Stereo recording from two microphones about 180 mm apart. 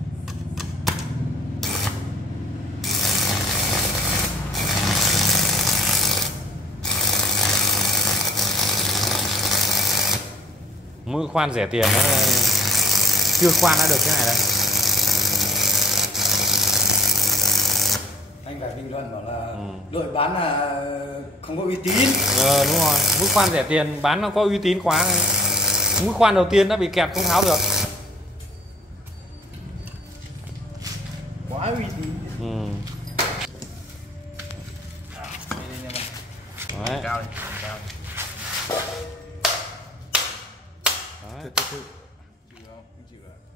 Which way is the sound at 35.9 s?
35° left (ahead or behind).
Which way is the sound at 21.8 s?
Centre (ahead or behind).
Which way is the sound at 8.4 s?
Centre (ahead or behind).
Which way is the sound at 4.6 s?
Centre (ahead or behind).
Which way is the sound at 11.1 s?
5° right (ahead or behind).